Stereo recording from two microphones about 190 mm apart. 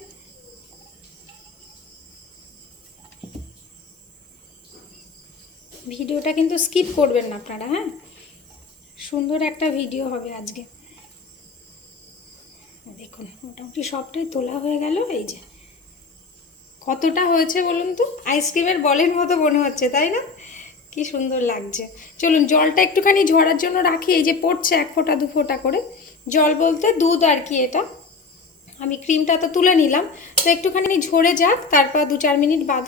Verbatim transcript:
ভিডিওটা কিন্তু স্কিপ করবেন না আপনারা, হ্যাঁ, সুন্দর একটা ভিডিও হবে আজকে। দেখুন মোটামুটি সবটাই তোলা হয়ে গেল। এই যে কতটা হয়েছে বলুন তো, আইসক্রিমের বলের মতো মনে হচ্ছে, তাই না? কি সুন্দর লাগছে। চলুন জলটা একটুখানি ঝরার জন্য রাখি। এই যে পড়ছে এক ফোঁটা দু ফোঁটা করে জল, বলতে দুধ আর কি। এটা আমি ক্রিমটা তো তুলে নিলাম, তো একটুখানি ঝরে যাক, তারপর দু চার মিনিট বাদ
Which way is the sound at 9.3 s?
35° left (ahead or behind).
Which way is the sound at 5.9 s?
35° left (ahead or behind).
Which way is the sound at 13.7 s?
35° left (ahead or behind).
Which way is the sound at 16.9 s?
40° left (ahead or behind).